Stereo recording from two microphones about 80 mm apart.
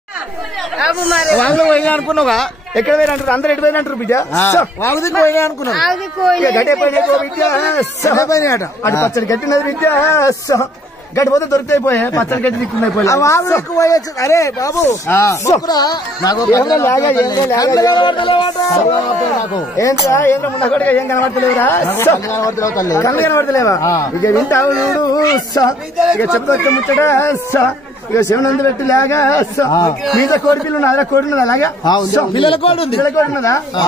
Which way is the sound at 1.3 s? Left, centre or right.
Centre.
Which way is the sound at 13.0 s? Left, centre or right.
Left.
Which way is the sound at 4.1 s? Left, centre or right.
Left.